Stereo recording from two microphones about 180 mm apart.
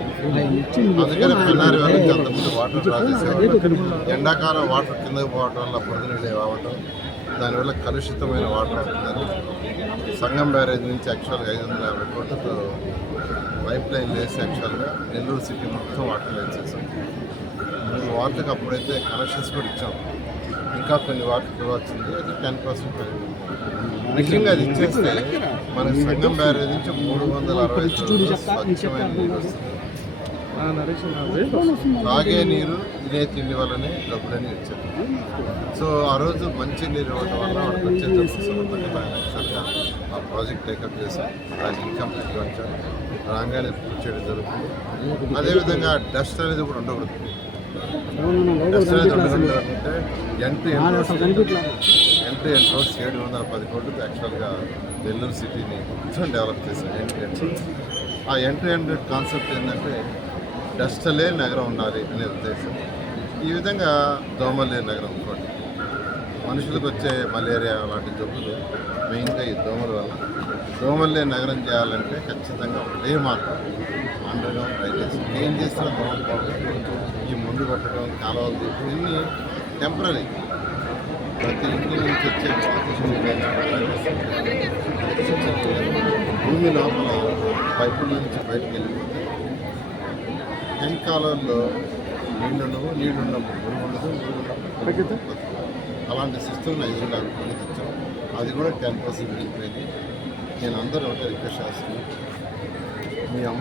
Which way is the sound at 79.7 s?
5° right (ahead or behind).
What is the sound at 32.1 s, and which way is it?
Speech, centre (ahead or behind).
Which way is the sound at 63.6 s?
5° right (ahead or behind).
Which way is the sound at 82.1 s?
65° right (ahead or behind).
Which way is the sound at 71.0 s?
Centre (ahead or behind).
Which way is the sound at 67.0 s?
5° right (ahead or behind).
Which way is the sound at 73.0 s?
5° right (ahead or behind).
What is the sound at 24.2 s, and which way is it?
Speech, centre (ahead or behind).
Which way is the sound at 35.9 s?
5° right (ahead or behind).